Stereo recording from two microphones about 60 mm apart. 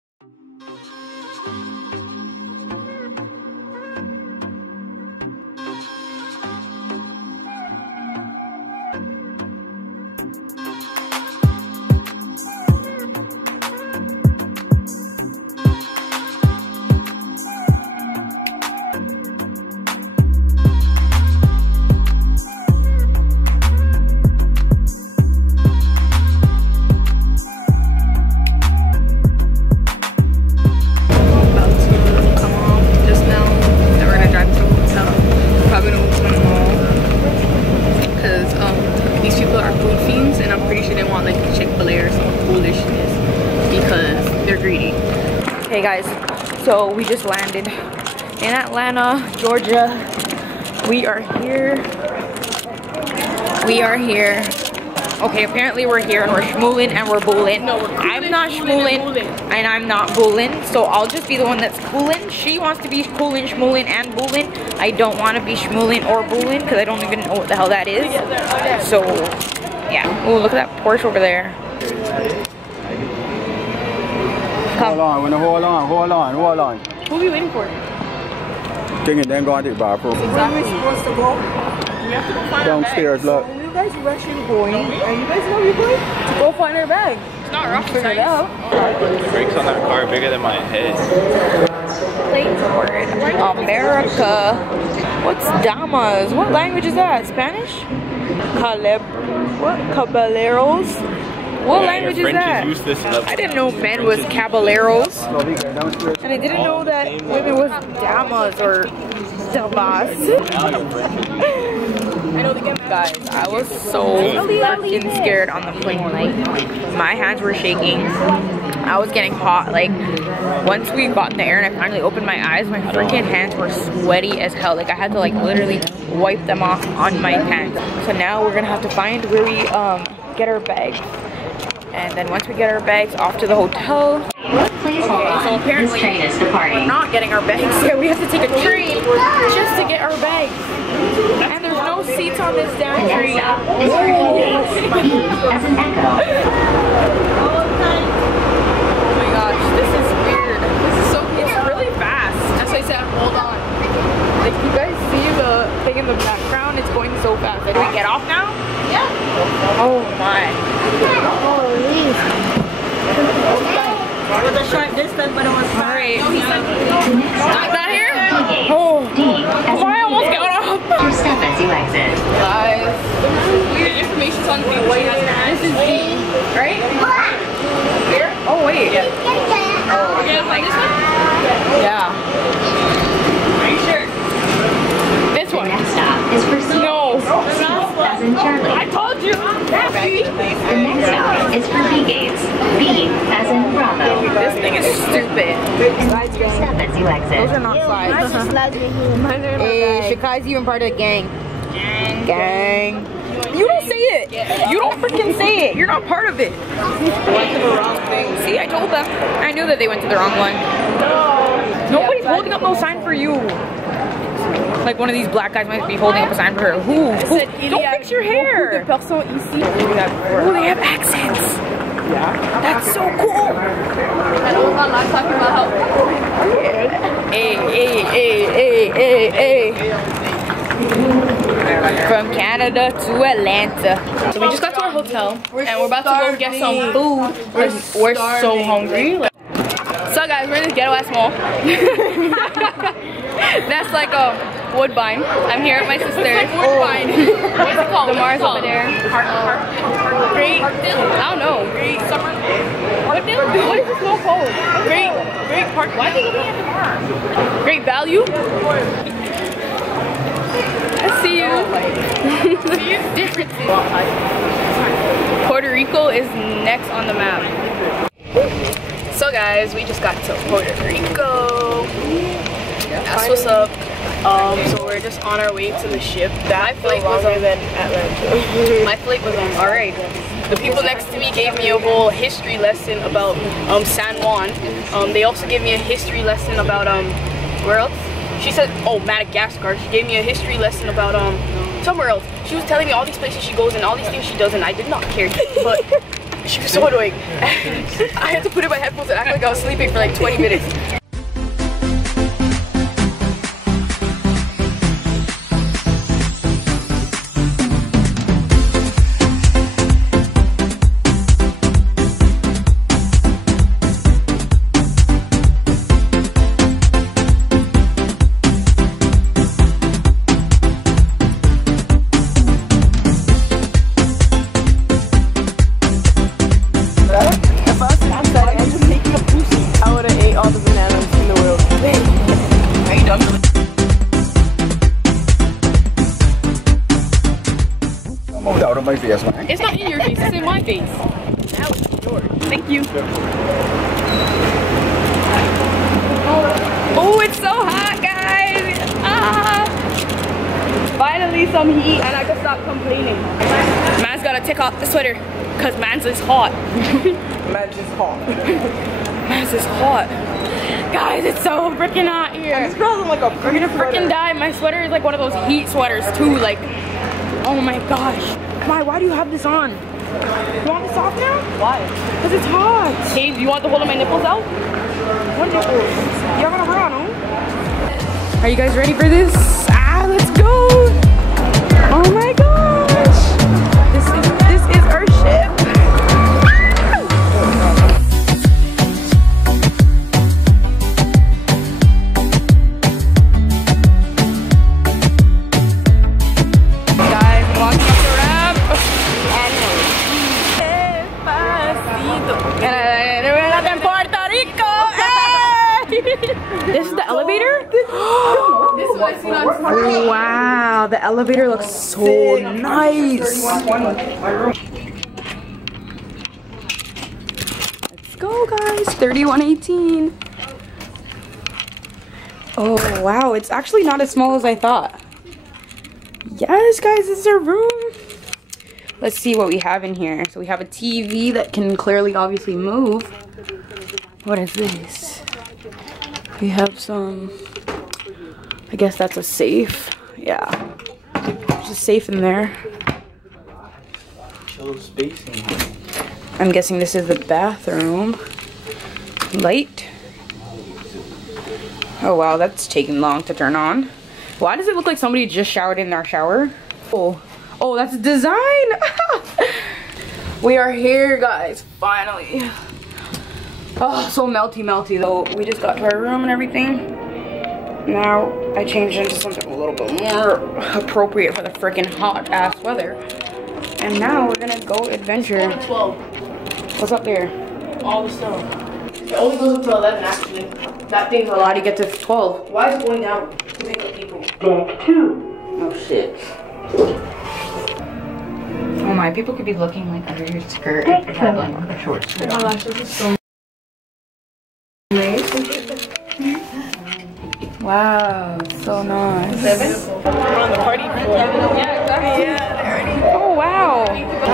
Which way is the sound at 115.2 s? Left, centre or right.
Centre.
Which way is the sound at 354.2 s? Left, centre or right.
Centre.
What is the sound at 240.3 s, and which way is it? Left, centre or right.
Speech, centre.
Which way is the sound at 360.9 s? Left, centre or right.
Right.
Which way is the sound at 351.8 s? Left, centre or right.
Left.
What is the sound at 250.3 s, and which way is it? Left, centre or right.
Speech, centre.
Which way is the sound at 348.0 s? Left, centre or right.
Centre.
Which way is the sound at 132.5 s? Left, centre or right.
Centre.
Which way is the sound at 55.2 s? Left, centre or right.
Centre.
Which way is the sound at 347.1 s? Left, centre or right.
Centre.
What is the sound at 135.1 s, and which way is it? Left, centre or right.
Speech, centre.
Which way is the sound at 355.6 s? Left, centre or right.
Centre.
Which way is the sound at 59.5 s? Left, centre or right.
Centre.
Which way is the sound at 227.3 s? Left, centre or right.
Centre.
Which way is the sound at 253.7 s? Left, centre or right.
Centre.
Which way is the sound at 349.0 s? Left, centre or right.
Centre.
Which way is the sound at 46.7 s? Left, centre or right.
Centre.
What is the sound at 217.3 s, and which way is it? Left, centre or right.
A woman's voice, right.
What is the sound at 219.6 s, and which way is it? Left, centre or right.
Speech, centre.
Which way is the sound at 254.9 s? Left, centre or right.
Centre.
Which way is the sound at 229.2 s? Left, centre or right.
Centre.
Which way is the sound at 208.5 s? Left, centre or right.
Centre.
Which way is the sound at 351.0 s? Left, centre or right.
Centre.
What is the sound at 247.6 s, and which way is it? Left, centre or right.
Speech, centre.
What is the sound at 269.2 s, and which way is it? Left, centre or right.
Speech, centre.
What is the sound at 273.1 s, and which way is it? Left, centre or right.
Speech, centre.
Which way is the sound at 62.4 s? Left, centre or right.
Right.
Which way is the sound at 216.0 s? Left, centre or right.
Centre.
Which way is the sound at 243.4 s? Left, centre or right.
Centre.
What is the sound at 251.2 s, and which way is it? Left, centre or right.
Speech, centre.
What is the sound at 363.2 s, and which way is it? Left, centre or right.
Speech, centre.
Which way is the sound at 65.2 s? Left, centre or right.
Centre.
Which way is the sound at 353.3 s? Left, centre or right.
Centre.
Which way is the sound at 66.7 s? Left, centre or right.
Centre.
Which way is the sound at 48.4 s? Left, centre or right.
Centre.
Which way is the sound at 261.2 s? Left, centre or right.
Centre.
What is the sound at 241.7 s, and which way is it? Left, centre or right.
Speech, centre.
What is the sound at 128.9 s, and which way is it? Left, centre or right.
Speech, right.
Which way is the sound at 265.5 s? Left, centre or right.
Centre.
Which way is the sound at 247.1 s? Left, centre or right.
Centre.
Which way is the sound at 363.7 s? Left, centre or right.
Right.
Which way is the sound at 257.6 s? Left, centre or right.
Centre.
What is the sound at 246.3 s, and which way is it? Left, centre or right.
Speech, centre.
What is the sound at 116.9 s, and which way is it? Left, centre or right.
Speech, centre.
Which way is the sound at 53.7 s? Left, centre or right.
Centre.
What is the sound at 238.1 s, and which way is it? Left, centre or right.
Speech, centre.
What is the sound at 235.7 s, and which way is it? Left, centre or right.
Speech, centre.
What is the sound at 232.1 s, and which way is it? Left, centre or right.
Speech, centre.